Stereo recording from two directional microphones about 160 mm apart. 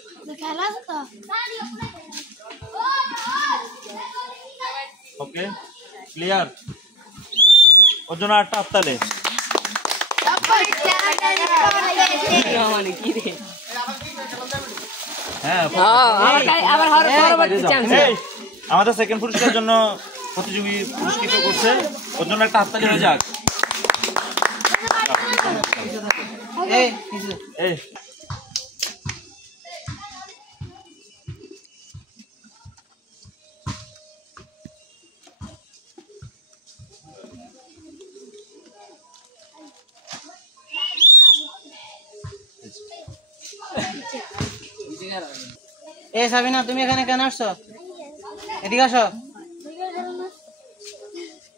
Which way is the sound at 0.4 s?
5° right (ahead or behind).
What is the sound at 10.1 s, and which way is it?
Clapping, 5° right (ahead or behind).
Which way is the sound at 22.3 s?
5° left (ahead or behind).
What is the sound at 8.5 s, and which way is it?
Speech, 5° right (ahead or behind).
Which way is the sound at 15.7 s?
30° left (ahead or behind).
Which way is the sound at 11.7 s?
Centre (ahead or behind).